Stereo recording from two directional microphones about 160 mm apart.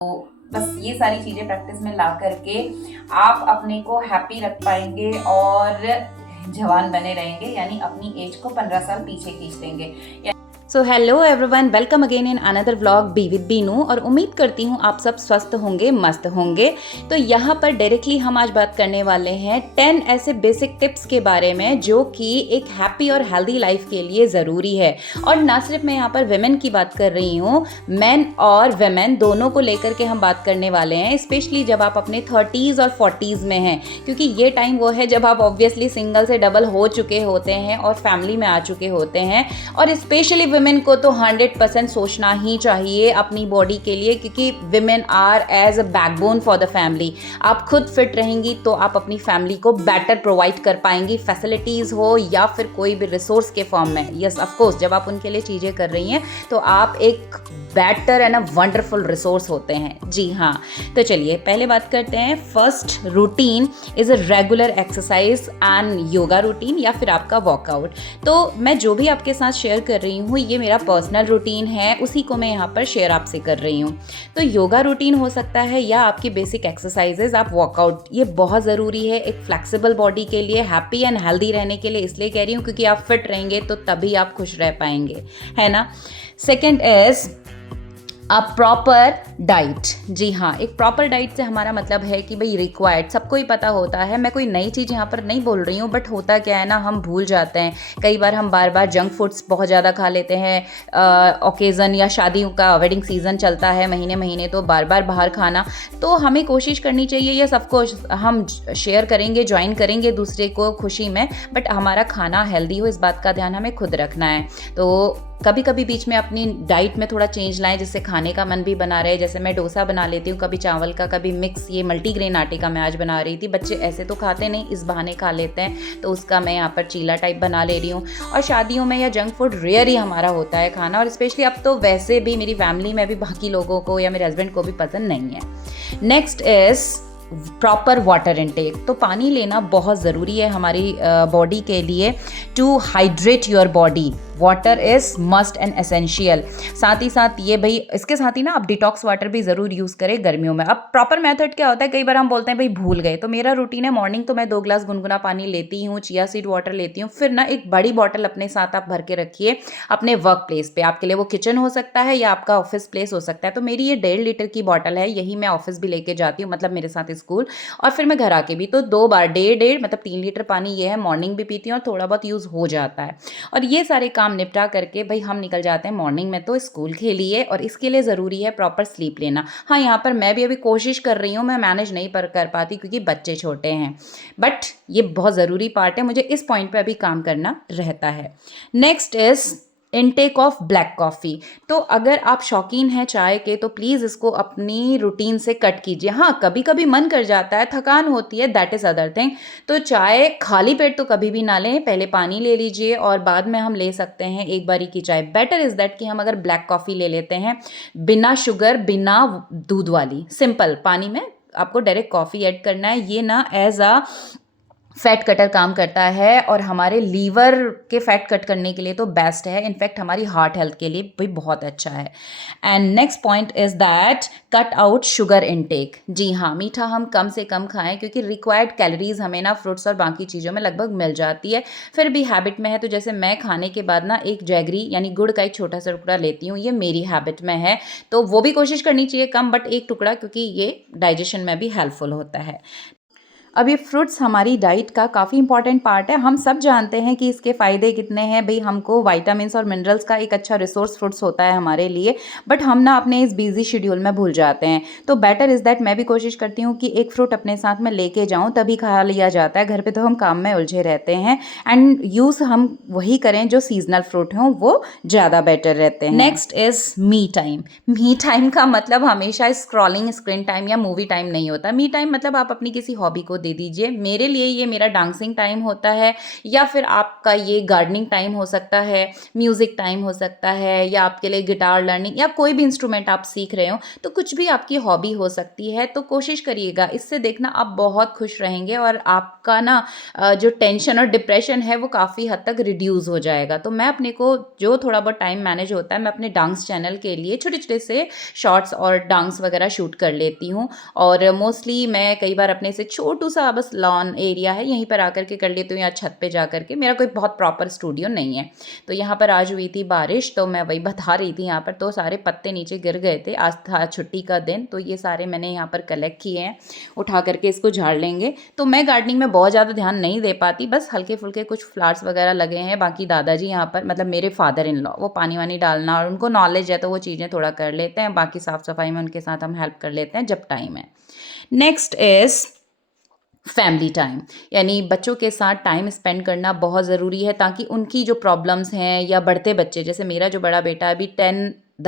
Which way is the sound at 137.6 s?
35° left (ahead or behind).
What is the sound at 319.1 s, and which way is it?
A woman's voice, 20° left (ahead or behind).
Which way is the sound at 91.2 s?
30° left (ahead or behind).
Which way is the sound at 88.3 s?
25° left (ahead or behind).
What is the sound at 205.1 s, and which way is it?
A woman's voice, 30° left (ahead or behind).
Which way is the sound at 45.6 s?
30° left (ahead or behind).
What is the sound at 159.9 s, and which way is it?
Speech, 20° left (ahead or behind).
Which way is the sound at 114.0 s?
25° left (ahead or behind).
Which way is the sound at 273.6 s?
25° left (ahead or behind).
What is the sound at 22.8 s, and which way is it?
A woman's voice, 30° left (ahead or behind).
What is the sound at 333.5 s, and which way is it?
A woman's voice, 25° left (ahead or behind).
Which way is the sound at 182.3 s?
20° left (ahead or behind).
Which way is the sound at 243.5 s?
25° left (ahead or behind).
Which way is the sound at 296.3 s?
30° left (ahead or behind).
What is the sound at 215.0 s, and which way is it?
A woman's voice, 20° left (ahead or behind).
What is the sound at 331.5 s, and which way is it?
Speech, 40° left (ahead or behind).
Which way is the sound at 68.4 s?
30° left (ahead or behind).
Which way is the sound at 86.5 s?
30° left (ahead or behind).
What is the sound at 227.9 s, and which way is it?
A woman's voice, 20° left (ahead or behind).